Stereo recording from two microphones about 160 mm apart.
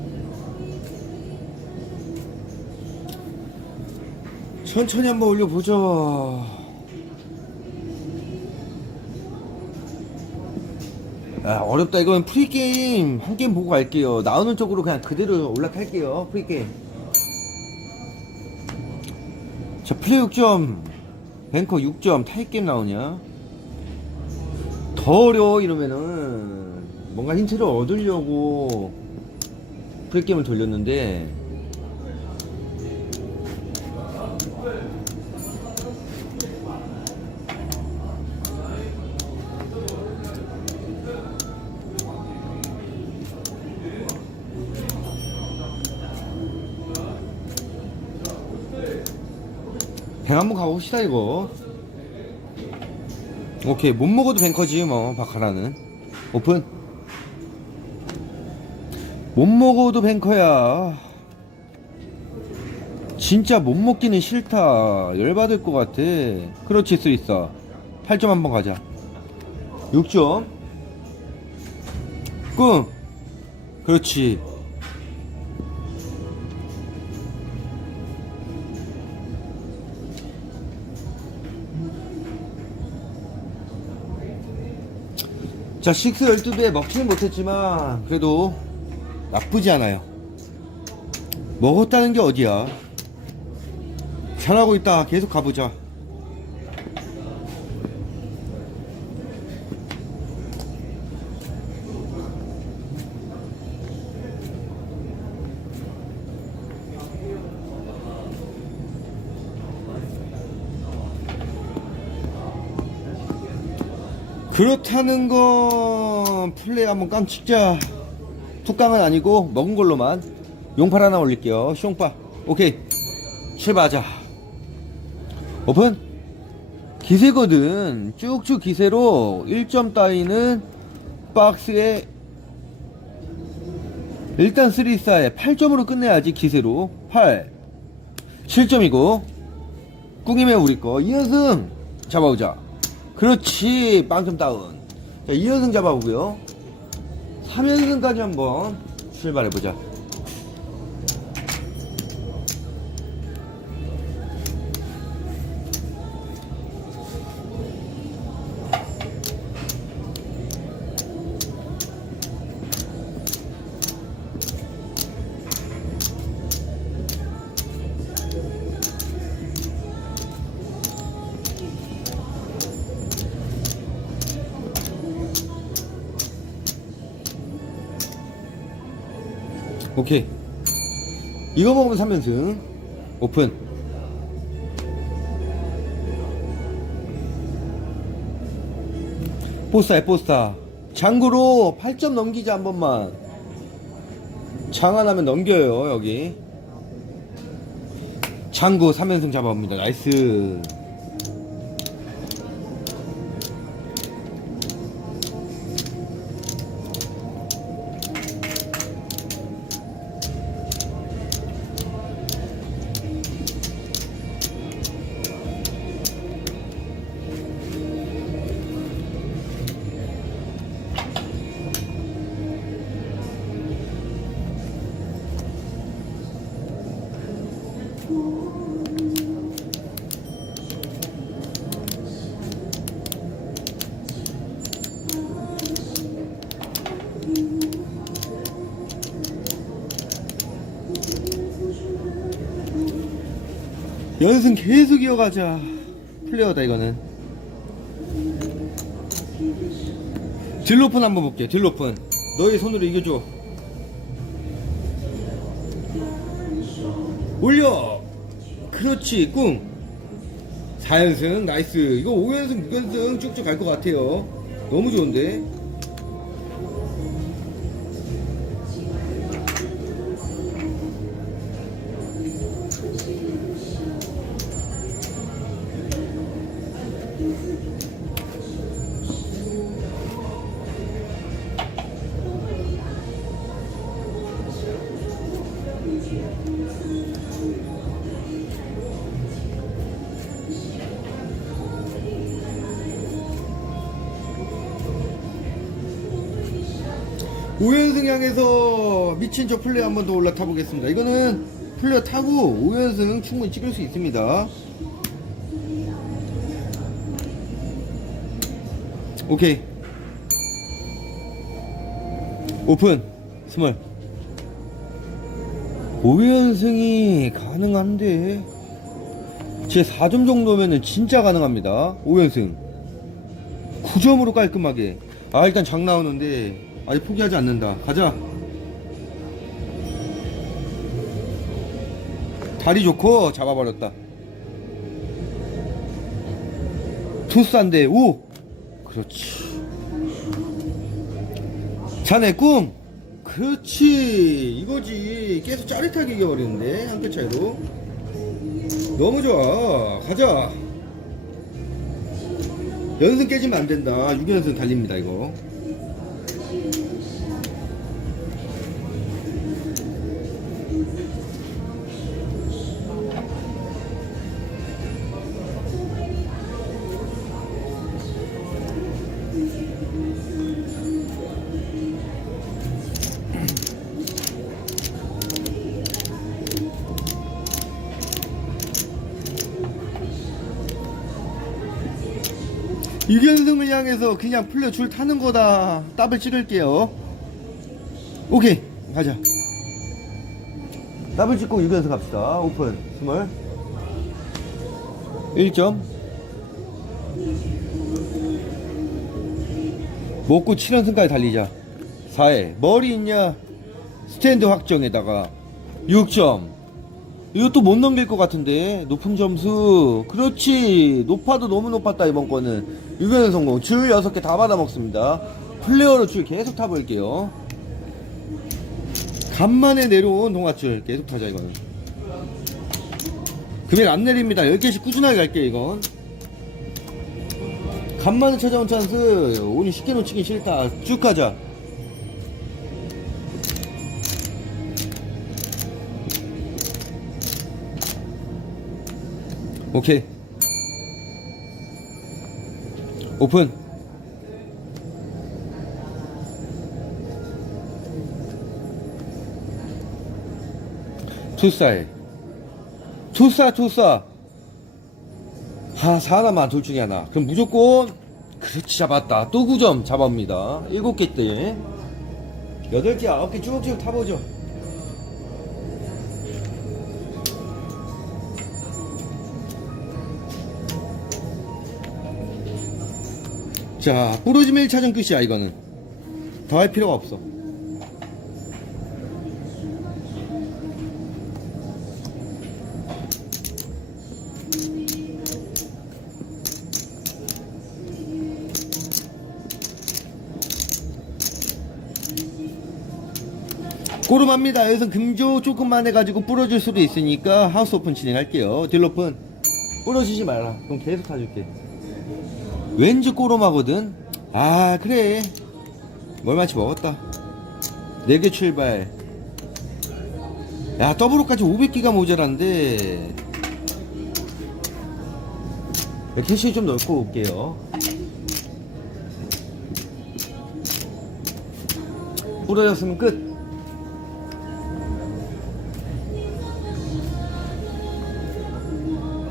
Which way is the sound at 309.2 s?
60° left (ahead or behind).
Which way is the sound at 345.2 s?
50° left (ahead or behind).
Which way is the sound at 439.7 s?
50° left (ahead or behind).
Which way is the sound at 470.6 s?
25° right (ahead or behind).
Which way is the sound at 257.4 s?
55° left (ahead or behind).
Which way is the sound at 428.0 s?
50° left (ahead or behind).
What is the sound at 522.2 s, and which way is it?
Music, 35° left (ahead or behind).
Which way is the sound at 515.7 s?
35° left (ahead or behind).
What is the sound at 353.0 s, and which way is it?
A man's voice, 55° left (ahead or behind).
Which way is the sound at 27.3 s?
35° left (ahead or behind).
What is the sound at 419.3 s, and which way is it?
A man's voice, 50° left (ahead or behind).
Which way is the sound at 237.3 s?
35° left (ahead or behind).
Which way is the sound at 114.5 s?
50° left (ahead or behind).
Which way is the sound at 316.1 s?
40° left (ahead or behind).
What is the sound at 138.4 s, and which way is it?
Speech, 40° left (ahead or behind).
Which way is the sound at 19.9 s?
40° left (ahead or behind).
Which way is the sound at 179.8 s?
45° left (ahead or behind).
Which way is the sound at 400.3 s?
50° left (ahead or behind).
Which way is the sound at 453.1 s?
45° left (ahead or behind).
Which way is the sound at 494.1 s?
55° left (ahead or behind).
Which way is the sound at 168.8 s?
30° left (ahead or behind).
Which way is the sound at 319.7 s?
50° left (ahead or behind).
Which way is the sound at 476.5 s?
55° left (ahead or behind).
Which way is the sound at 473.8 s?
60° left (ahead or behind).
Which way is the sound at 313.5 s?
45° left (ahead or behind).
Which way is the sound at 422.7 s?
30° left (ahead or behind).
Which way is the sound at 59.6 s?
40° left (ahead or behind).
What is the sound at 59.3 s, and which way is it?
Speech, 30° left (ahead or behind).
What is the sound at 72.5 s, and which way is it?
A man's voice, 45° left (ahead or behind).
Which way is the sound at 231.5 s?
30° left (ahead or behind).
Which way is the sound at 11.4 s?
35° left (ahead or behind).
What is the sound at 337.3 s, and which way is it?
A man's voice, 60° left (ahead or behind).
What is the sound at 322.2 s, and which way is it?
A man's voice, 55° left (ahead or behind).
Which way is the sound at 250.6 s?
60° left (ahead or behind).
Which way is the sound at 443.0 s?
45° left (ahead or behind).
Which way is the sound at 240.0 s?
35° left (ahead or behind).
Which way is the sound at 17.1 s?
25° right (ahead or behind).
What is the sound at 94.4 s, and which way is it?
A man's voice, 50° left (ahead or behind).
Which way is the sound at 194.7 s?
35° left (ahead or behind).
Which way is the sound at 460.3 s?
35° left (ahead or behind).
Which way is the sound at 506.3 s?
45° left (ahead or behind).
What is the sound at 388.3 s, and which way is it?
A man's voice, 55° left (ahead or behind).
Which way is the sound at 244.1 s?
50° left (ahead or behind).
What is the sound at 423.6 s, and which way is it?
A man's voice, 55° left (ahead or behind).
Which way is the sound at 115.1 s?
50° left (ahead or behind).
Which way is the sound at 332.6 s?
60° left (ahead or behind).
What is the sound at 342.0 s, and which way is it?
A man's voice, 55° left (ahead or behind).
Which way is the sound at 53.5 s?
45° left (ahead or behind).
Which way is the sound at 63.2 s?
40° left (ahead or behind).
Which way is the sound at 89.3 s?
55° left (ahead or behind).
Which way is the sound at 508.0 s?
50° left (ahead or behind).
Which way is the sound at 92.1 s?
45° left (ahead or behind).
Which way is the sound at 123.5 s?
35° left (ahead or behind).